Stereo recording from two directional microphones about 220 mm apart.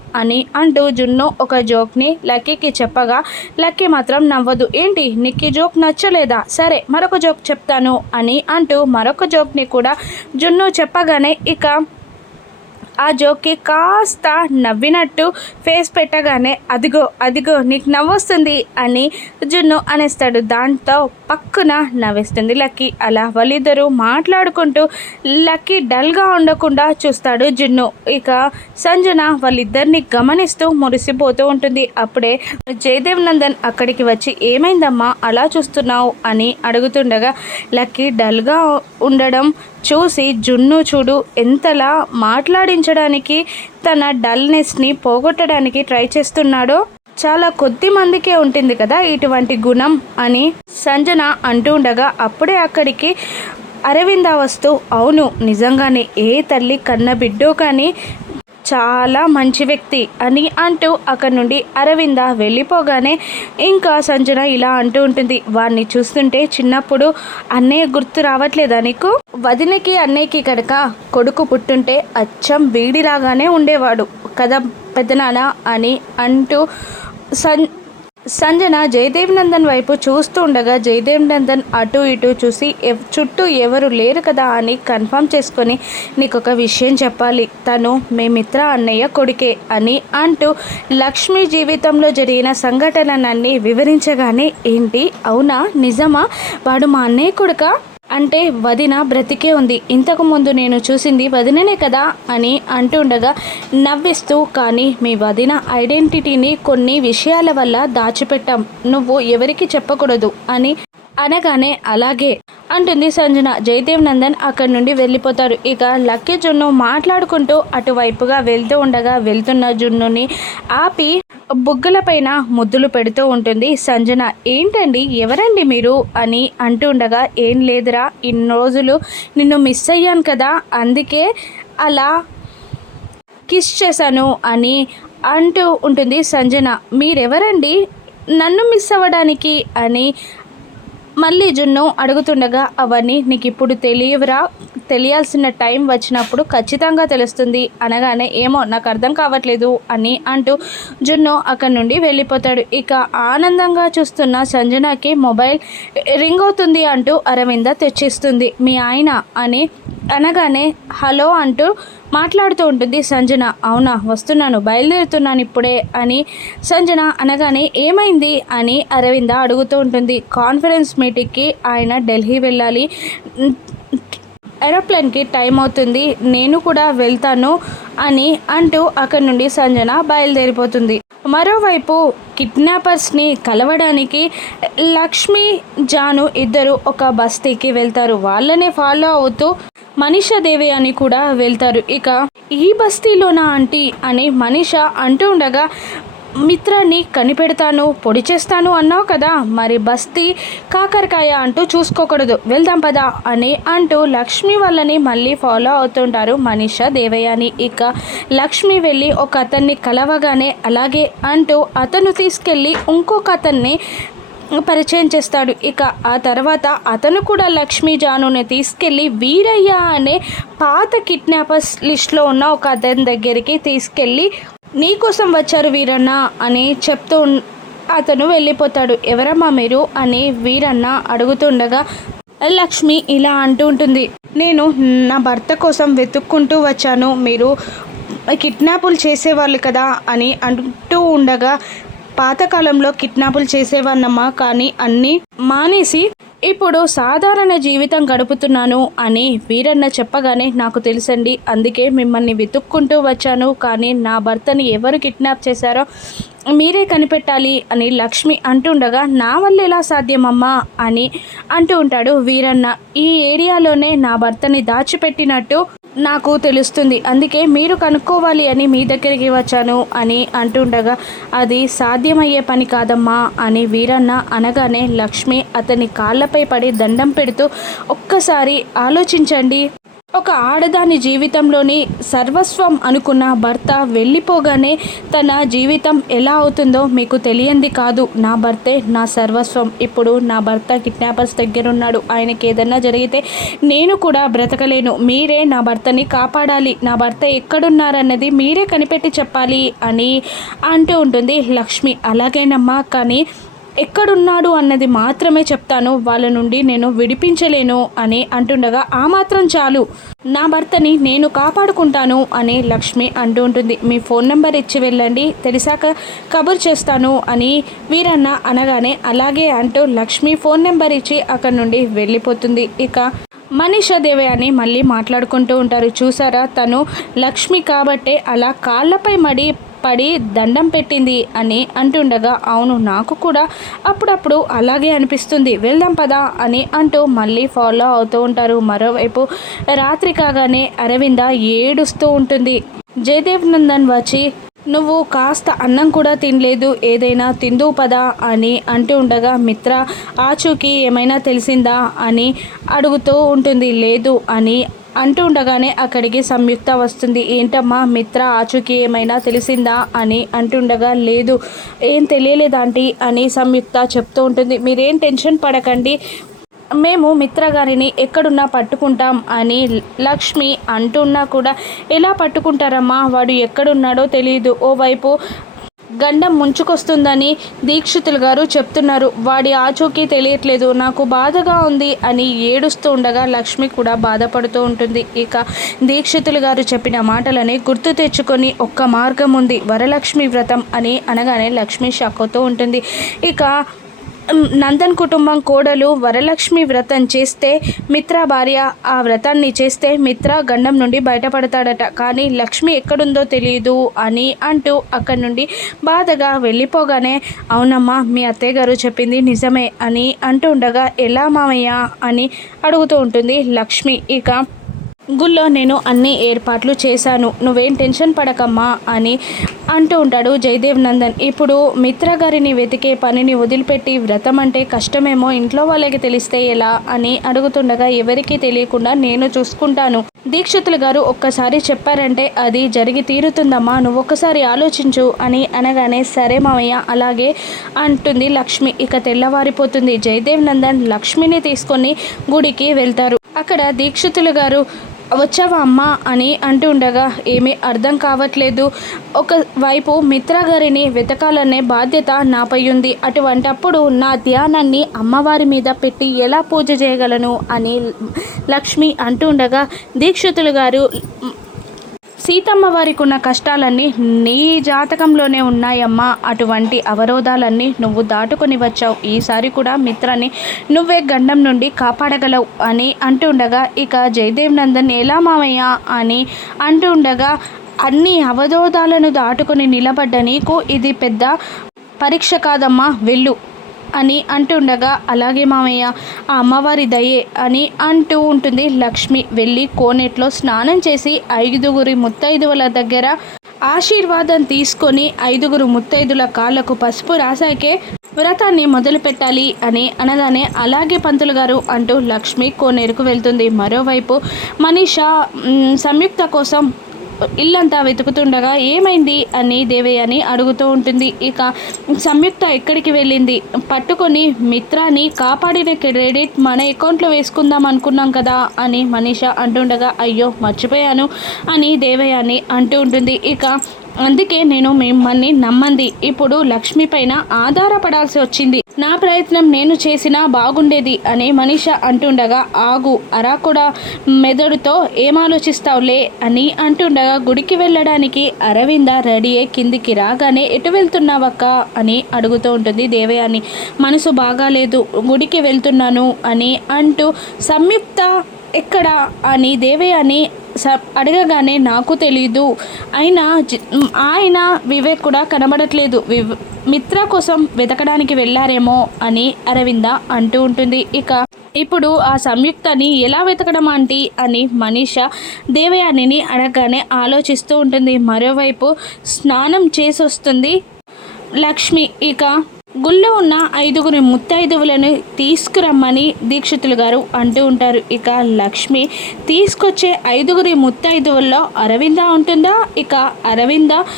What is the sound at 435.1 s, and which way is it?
Speech, 25° left (ahead or behind).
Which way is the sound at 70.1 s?
15° left (ahead or behind).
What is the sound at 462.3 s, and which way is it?
A woman's voice, 20° left (ahead or behind).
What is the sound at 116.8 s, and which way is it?
Speech, 15° left (ahead or behind).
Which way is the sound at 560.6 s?
20° left (ahead or behind).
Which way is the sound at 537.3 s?
20° left (ahead or behind).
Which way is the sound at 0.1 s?
15° left (ahead or behind).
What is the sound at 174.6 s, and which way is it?
A woman's voice, 15° left (ahead or behind).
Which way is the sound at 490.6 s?
15° left (ahead or behind).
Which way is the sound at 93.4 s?
10° left (ahead or behind).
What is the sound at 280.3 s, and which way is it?
A woman's voice, 20° left (ahead or behind).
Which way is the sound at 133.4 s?
15° left (ahead or behind).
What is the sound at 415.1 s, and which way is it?
Speech, 30° left (ahead or behind).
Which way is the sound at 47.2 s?
10° left (ahead or behind).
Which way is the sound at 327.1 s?
20° left (ahead or behind).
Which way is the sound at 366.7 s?
15° left (ahead or behind).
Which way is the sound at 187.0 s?
15° left (ahead or behind).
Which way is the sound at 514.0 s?
20° left (ahead or behind).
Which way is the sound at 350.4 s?
20° left (ahead or behind).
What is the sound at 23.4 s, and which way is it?
Speech, 10° left (ahead or behind).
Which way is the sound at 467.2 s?
15° left (ahead or behind).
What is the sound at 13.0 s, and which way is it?
Speech, 10° left (ahead or behind).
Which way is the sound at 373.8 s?
20° left (ahead or behind).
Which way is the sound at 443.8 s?
15° left (ahead or behind).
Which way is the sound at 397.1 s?
15° left (ahead or behind).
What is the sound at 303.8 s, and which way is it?
Speech, 20° left (ahead or behind).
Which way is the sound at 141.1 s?
15° left (ahead or behind).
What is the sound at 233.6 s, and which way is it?
Speech, 20° left (ahead or behind).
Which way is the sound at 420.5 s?
20° left (ahead or behind).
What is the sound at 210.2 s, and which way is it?
A woman's voice, 20° left (ahead or behind).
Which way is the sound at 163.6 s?
15° left (ahead or behind).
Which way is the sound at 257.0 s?
15° left (ahead or behind).